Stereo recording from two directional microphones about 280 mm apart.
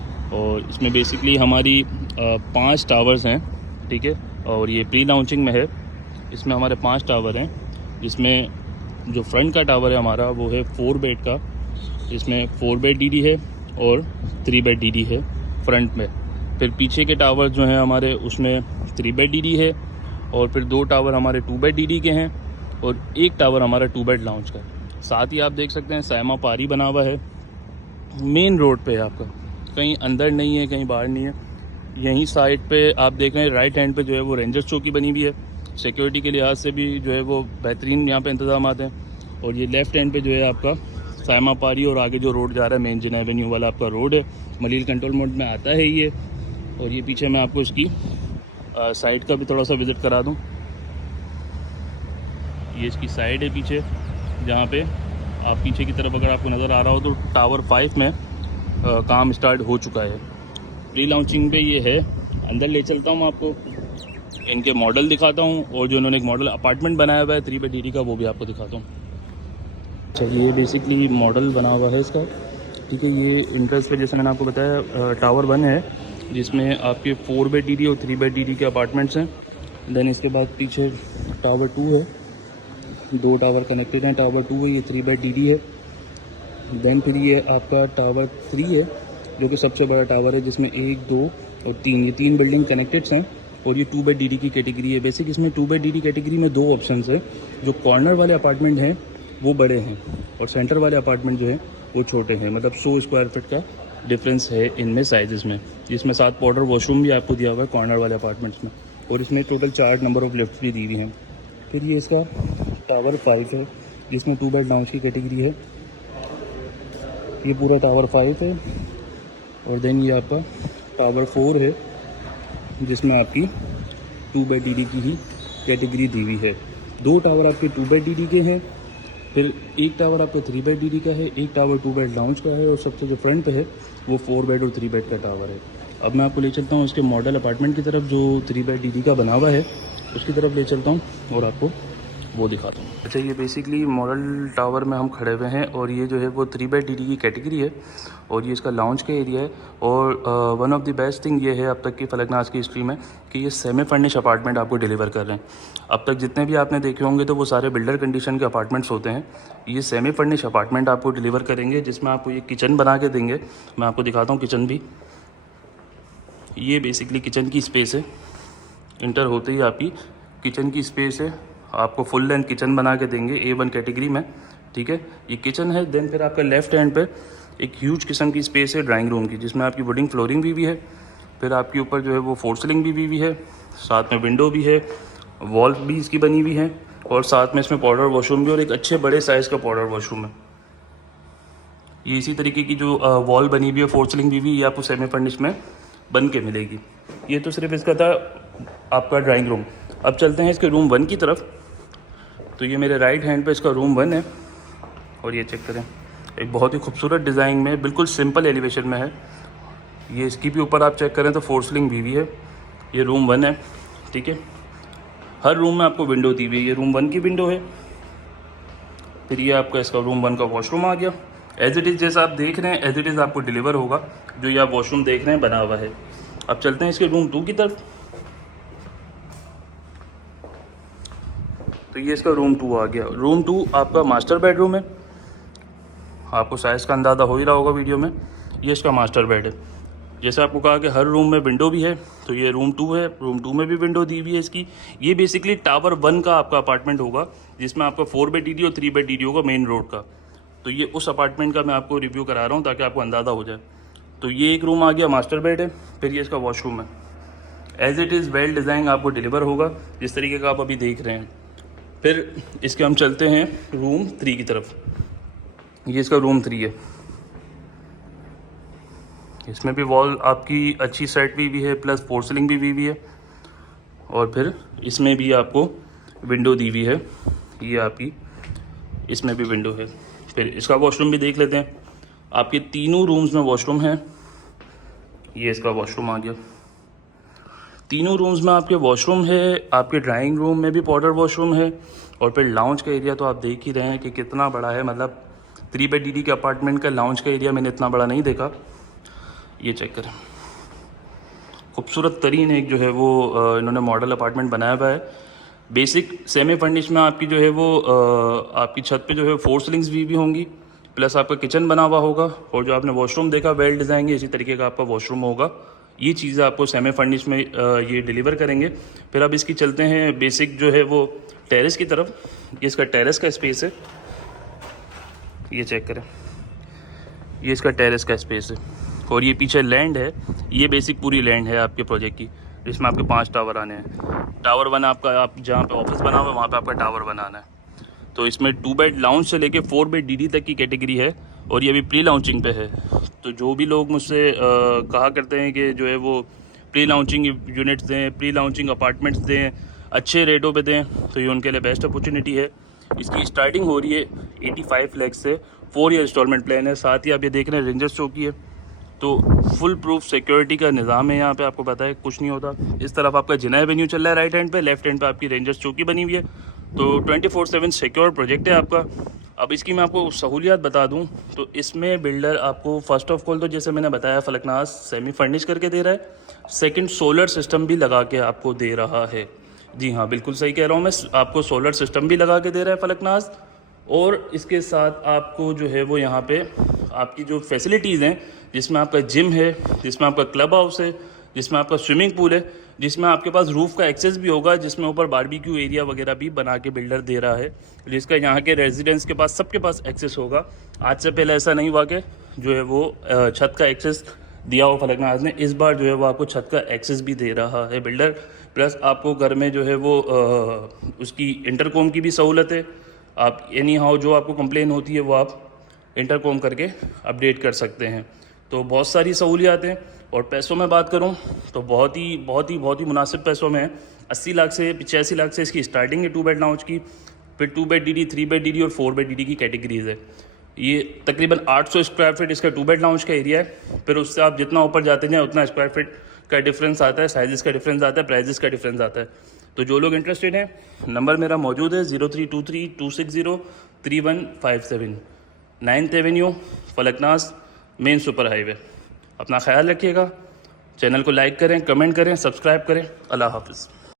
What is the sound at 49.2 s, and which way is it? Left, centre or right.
A man's voice, centre.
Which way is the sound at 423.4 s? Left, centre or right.
Right.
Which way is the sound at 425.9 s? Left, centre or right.
Right.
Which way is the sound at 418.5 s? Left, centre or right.
Right.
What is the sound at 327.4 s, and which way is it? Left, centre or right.
A man's voice, centre.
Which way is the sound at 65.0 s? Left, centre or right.
Centre.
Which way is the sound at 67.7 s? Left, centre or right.
Centre.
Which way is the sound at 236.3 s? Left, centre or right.
Centre.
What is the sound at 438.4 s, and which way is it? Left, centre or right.
A man's voice, right.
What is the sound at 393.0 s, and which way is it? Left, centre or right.
A man's voice, right.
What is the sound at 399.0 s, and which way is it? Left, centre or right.
A man's voice, right.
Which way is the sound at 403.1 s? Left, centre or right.
Right.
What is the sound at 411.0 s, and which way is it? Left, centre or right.
A man's voice, right.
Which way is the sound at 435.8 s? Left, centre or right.
Right.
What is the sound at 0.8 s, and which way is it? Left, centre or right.
Speech, centre.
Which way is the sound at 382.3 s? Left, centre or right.
Centre.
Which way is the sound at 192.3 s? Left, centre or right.
Centre.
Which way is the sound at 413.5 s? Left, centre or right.
Right.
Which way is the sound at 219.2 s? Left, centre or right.
Centre.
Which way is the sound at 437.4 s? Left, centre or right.
Right.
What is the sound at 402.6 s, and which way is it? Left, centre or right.
Speech, right.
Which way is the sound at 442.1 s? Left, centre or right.
Right.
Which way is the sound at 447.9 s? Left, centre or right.
Right.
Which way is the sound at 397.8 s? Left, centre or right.
Right.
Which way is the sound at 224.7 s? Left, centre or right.
Right.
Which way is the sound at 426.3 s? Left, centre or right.
Right.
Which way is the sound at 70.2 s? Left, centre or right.
Centre.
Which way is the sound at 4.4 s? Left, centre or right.
Centre.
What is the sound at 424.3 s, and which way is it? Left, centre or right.
A man's voice, right.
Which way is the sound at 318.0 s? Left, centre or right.
Right.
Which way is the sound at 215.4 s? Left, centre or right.
Centre.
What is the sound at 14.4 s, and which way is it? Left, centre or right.
Speech, centre.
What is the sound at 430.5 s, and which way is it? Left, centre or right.
A man's voice, right.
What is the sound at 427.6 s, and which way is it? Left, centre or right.
A man's voice, right.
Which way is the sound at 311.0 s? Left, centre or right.
Right.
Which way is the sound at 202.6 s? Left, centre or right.
Centre.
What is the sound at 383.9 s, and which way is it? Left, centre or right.
A man's voice, right.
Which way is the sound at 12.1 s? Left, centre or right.
Centre.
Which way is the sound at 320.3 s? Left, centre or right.
Right.